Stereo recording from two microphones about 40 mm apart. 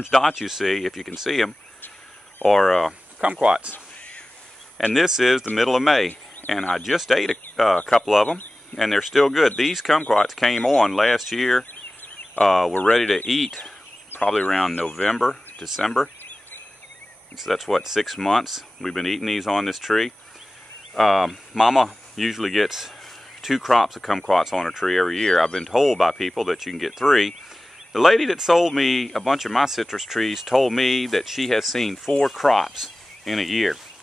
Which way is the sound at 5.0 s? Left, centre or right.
Centre.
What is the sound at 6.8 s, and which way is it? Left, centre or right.
Speech, centre.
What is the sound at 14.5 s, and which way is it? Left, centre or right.
Speech, centre.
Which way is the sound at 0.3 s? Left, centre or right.
Centre.